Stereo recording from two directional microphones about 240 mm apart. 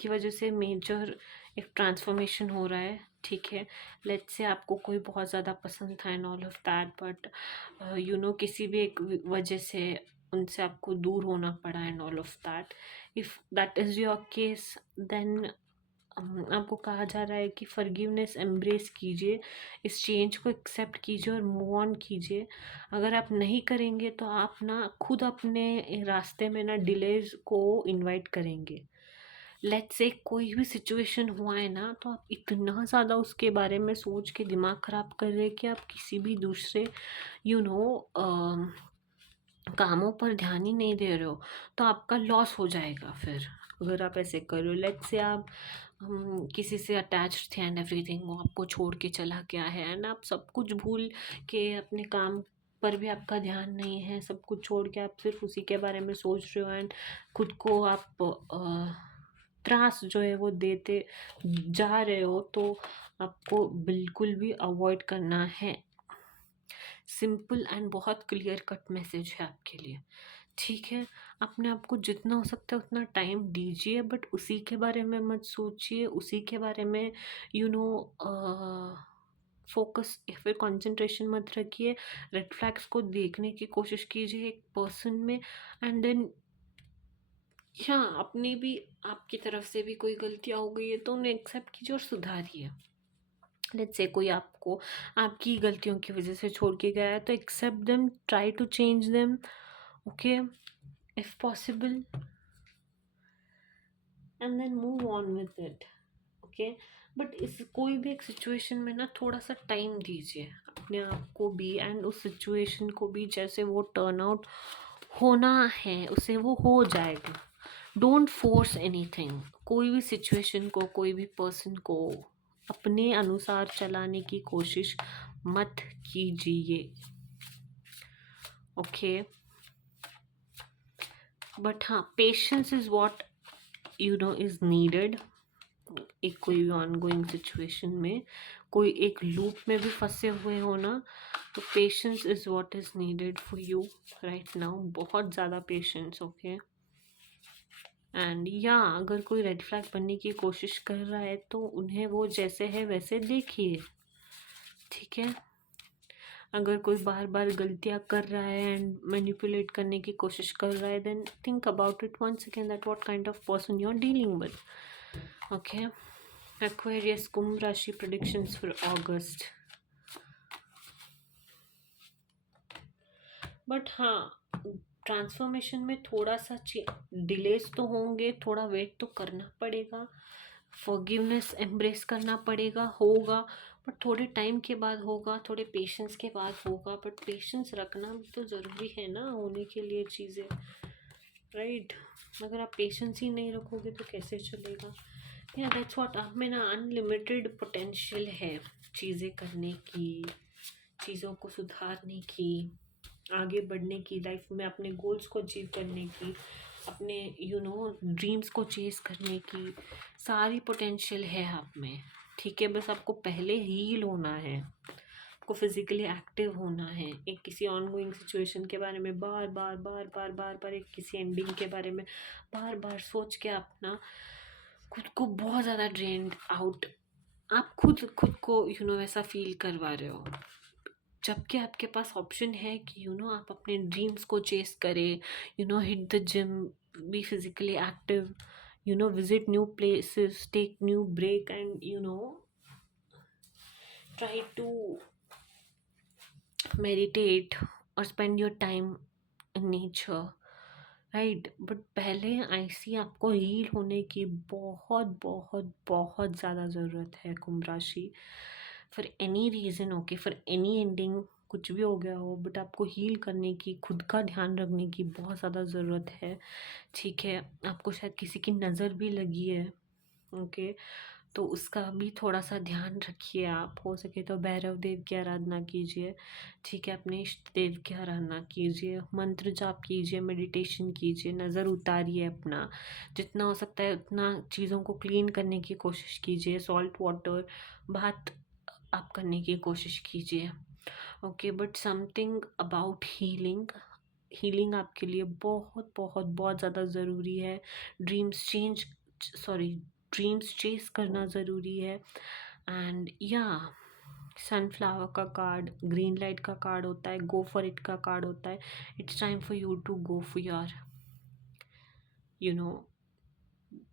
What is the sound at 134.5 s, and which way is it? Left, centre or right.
Speech, right.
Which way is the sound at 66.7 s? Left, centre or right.
Right.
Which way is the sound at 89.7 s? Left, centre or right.
Right.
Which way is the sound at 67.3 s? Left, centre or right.
Right.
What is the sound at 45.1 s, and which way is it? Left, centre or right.
Speech, right.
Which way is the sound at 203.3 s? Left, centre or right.
Right.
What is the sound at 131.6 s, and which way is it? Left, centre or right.
Speech, right.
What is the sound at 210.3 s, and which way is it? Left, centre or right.
A woman's voice, right.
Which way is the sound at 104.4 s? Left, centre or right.
Right.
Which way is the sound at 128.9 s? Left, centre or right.
Right.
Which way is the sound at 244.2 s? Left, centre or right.
Right.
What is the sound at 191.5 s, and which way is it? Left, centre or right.
Speech, right.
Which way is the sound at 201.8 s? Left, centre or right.
Right.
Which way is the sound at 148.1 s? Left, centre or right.
Right.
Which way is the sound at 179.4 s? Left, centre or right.
Right.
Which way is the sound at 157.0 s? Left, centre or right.
Right.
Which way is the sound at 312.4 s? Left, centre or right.
Right.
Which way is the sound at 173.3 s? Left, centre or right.
Right.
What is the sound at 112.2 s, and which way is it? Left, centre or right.
Speech, right.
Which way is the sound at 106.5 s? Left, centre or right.
Right.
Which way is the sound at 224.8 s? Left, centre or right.
Right.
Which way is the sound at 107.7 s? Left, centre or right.
Right.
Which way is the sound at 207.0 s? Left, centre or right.
Right.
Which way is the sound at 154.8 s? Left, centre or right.
Right.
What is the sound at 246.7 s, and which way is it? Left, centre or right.
Speech, right.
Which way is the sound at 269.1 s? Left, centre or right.
Right.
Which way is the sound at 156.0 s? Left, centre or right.
Right.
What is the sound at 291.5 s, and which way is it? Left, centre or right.
Speech, right.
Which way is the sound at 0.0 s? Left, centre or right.
Right.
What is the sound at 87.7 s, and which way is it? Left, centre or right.
Speech, right.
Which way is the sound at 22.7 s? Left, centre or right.
Right.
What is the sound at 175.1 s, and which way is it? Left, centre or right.
Speech, right.